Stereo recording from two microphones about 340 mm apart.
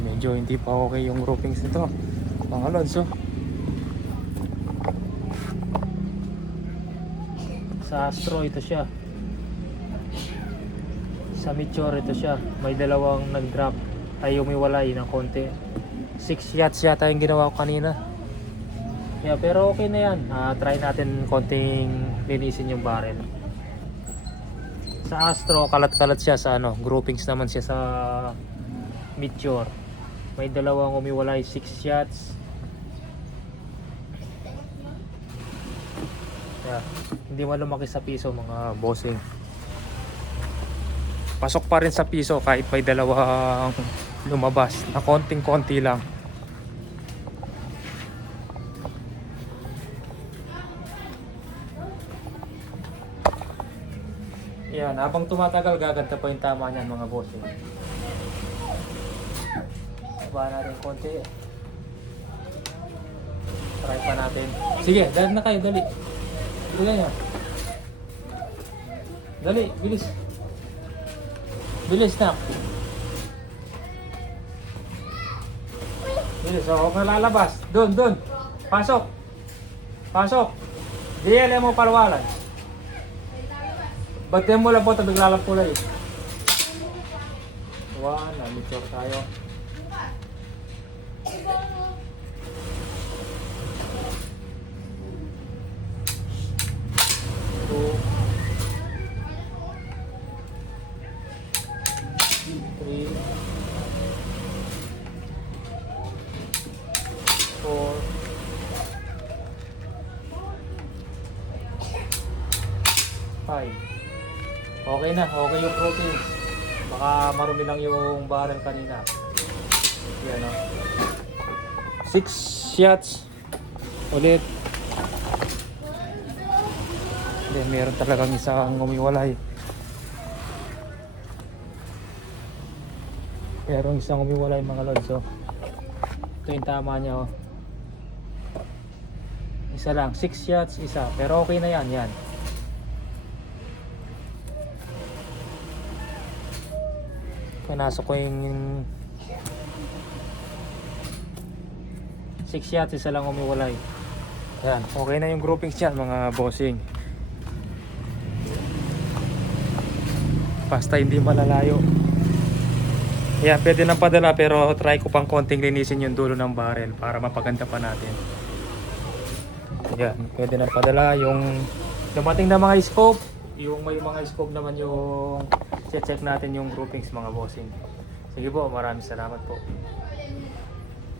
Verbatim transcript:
Medyo hindi pa okay yung groupings nito mga lods. So sa Astro ito siya, sa Meteor ito siya, may dalawang nag-drop ay umiwalay ng konti. six shots yata yung ginawa ko kanina. Yeah, pero okay na yan. Uh, try natin konting linisin yung barrel. Sa Astro kalat-kalat siya, sa ano, groupings naman siya sa Meteor. May dalawang umiwalay, six shots. Yeah, hindi mo lumaki sa piso mga bossing. Pasok pa rin sa piso kahit may dalawang lumabas na konting-konti lang. Yan, habang tumatagal gaganda pa yung tama niyan mga bossing. Baba na rin konti. Try pa natin. Sige, dali na kayo, dali. Dali niya. Dali, bilis. Bilis na. Bilis, so huwag na lalabas. Doon, doon. Pasok. Pasok. D L mo palwalan. Ba't yan mo lang po ito biglalang pulay. One, na-mature tayo. Two. Three. Four. Five. Okay na, okay yung proteins. Baka marumi lang yung barrel kanina. Yan o. Six shots. Ulit. Then meron talagang isang umiwalay. Meron isang umiwalay mga lods. So, ito yung tama niya o. Isa lang. Six shots, isa. Pero okay na yan, yan. Pinasok ko yung six shots, isa lang umiwalay. Yan, okay na yung groupings yan mga bossing. Basta hindi malalayo. Yan, pwede nang padala pero try ko pang konting linisin yung dulo ng barrel para mapaganda pa natin. Yan, pwede nang padala yung dumating na mga scope. Yung may mga scope naman yung check natin yung groupings mga bossing. Sige po, maraming salamat po.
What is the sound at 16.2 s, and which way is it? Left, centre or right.
Speech, centre.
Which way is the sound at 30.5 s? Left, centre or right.
Centre.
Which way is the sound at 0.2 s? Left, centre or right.
Centre.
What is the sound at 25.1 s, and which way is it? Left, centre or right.
Speech, centre.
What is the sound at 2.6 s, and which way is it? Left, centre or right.
Speech, centre.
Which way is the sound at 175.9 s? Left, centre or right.
Centre.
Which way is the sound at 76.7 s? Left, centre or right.
Centre.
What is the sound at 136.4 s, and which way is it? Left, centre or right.
Speech, centre.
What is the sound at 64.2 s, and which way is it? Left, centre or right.
Speech, centre.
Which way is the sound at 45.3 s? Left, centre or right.
Centre.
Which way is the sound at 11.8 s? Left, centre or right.
Centre.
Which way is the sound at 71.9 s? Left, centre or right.
Centre.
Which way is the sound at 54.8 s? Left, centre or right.
Centre.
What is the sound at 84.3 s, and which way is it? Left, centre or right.
Speech, centre.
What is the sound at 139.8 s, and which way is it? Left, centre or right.
Speech, centre.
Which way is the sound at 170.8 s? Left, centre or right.
Centre.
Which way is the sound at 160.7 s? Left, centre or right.
Centre.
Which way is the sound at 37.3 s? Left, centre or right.
Centre.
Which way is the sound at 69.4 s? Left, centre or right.
Centre.